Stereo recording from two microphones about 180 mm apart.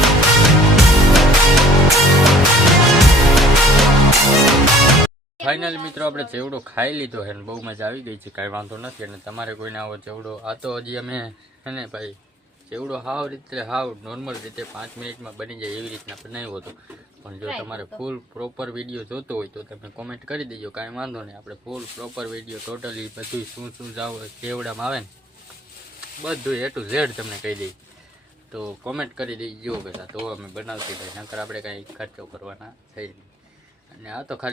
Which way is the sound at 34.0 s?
5° right (ahead or behind).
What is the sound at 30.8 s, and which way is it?
Speech, 20° right (ahead or behind).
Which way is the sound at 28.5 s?
5° right (ahead or behind).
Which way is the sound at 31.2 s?
5° right (ahead or behind).